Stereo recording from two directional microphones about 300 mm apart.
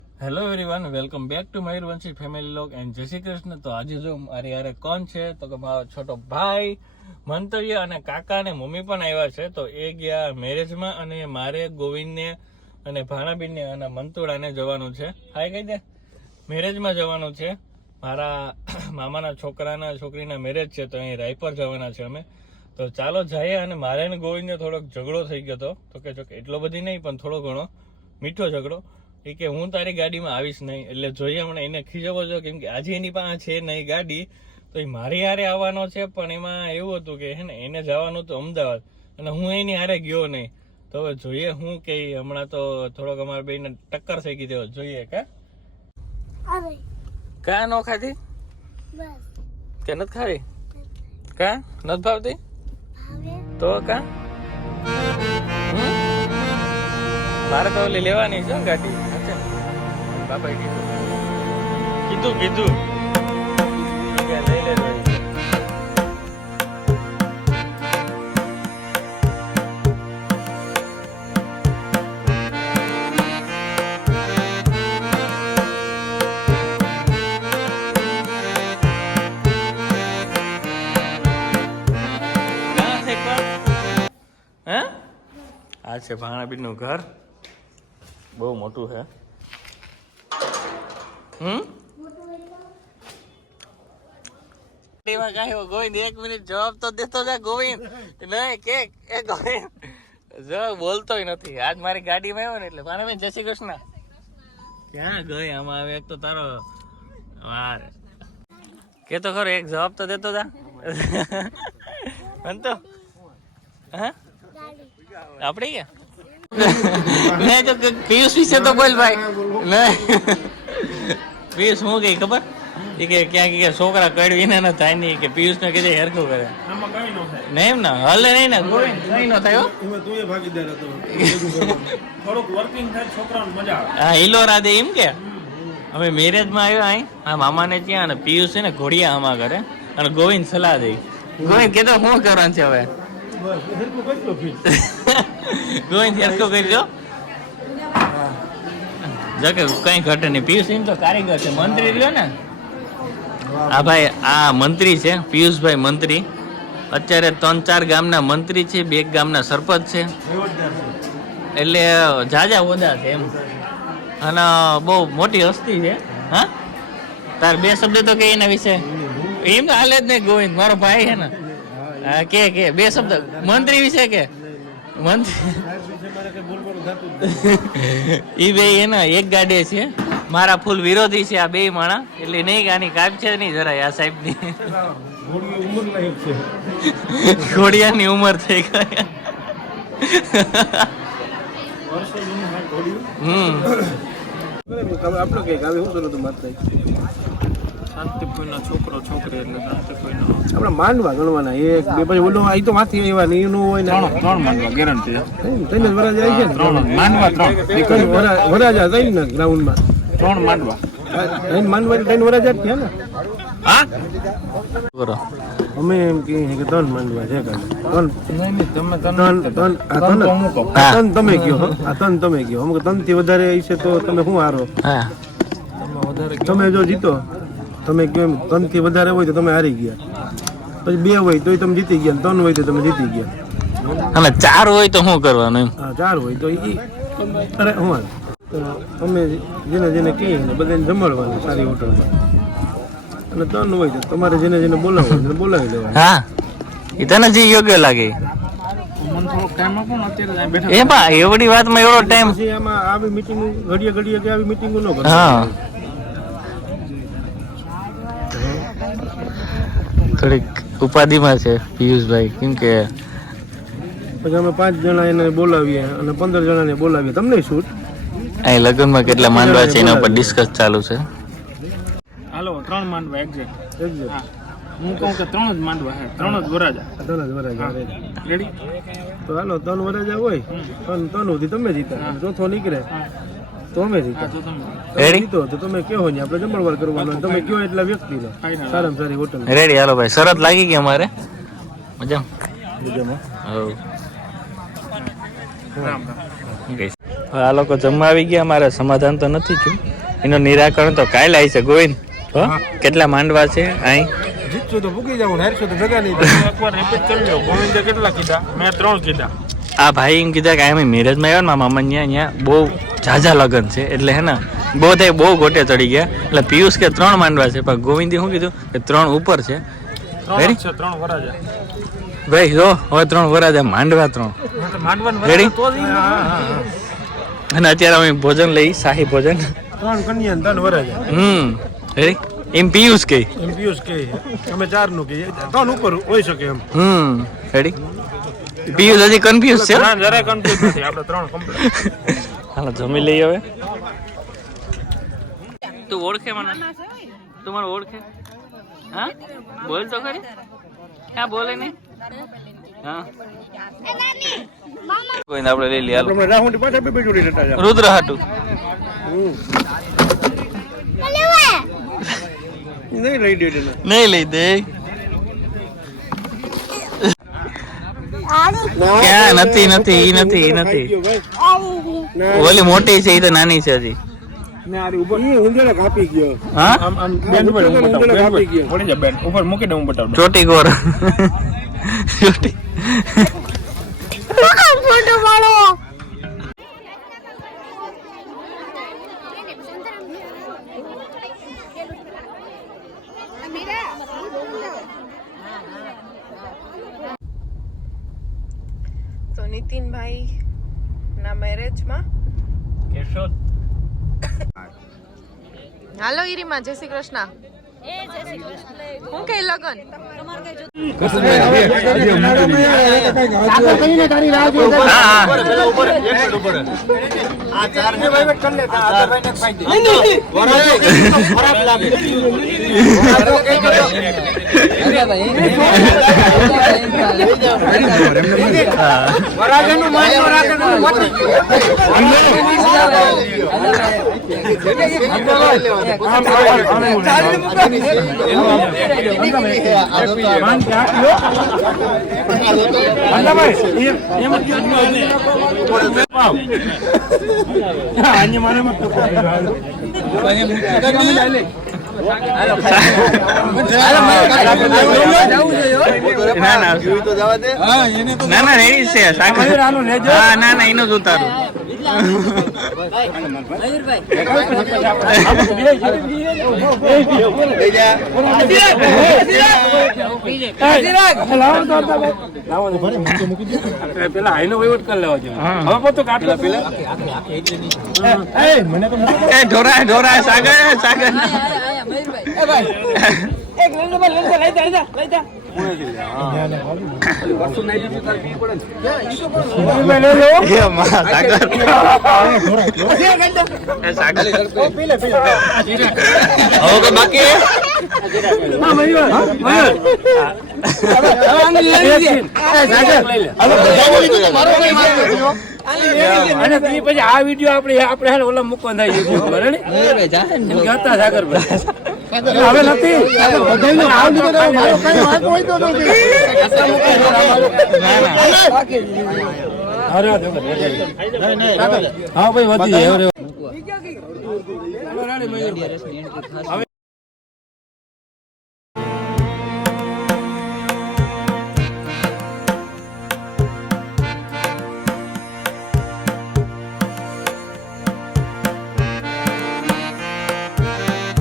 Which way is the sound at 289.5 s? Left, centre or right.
Centre.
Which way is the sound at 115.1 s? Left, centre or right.
Centre.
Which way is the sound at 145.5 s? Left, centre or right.
Centre.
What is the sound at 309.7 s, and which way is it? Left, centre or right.
A man's voice, centre.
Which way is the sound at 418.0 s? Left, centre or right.
Centre.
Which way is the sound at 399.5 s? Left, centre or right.
Centre.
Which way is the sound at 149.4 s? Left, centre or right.
Centre.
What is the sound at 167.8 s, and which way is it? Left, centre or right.
Speech, left.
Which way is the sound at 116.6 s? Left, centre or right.
Centre.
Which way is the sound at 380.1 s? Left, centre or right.
Centre.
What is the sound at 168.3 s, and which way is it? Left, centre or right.
A man's voice, left.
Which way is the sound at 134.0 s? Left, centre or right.
Centre.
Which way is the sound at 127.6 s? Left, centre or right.
Centre.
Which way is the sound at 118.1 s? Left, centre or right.
Left.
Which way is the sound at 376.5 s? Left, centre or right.
Centre.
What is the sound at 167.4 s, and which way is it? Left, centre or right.
A man's voice, centre.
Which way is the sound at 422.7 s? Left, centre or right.
Centre.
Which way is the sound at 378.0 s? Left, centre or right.
Right.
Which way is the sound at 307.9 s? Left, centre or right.
Centre.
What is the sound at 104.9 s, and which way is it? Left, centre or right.
Speech, centre.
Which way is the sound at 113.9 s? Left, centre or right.
Centre.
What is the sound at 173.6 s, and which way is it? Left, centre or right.
A man's voice, left.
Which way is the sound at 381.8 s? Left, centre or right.
Centre.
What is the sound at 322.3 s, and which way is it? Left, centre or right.
A man's voice, centre.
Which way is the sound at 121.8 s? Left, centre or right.
Centre.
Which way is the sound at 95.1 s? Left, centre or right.
Left.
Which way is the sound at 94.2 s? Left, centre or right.
Centre.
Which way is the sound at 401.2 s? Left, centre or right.
Centre.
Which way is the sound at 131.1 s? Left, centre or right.
Centre.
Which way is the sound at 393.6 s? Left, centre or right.
Centre.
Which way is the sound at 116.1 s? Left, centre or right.
Left.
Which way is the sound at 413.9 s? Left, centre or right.
Centre.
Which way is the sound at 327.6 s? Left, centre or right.
Centre.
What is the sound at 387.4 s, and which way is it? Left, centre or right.
Chatter, centre.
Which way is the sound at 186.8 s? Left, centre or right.
Centre.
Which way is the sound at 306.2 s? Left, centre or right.
Centre.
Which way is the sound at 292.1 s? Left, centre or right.
Centre.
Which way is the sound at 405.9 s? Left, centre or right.
Centre.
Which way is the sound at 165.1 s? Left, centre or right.
Centre.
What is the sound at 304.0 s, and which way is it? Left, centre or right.
Speech, right.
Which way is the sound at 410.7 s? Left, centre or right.
Right.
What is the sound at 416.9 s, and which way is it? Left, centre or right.
Speech, right.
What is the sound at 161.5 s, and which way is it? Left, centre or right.
A man's voice, centre.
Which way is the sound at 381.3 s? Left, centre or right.
Left.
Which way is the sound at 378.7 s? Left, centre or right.
Left.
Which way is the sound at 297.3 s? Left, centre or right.
Centre.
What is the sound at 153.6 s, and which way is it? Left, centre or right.
A man's voice, centre.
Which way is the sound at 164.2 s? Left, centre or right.
Centre.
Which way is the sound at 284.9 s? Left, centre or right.
Centre.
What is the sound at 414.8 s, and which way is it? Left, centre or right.
Speech, centre.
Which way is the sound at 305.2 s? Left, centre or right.
Centre.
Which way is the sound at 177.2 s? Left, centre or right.
Centre.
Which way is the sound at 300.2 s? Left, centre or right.
Centre.